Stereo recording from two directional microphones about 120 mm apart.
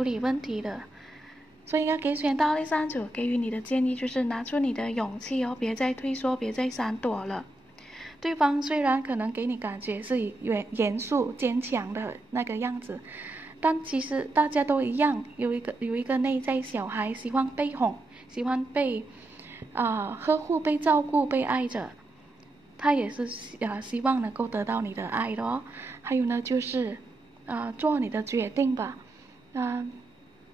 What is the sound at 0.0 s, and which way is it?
A woman's voice, 5° right (ahead or behind).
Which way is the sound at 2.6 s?
10° left (ahead or behind).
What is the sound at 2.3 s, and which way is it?
A woman's voice, centre (ahead or behind).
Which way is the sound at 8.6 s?
10° right (ahead or behind).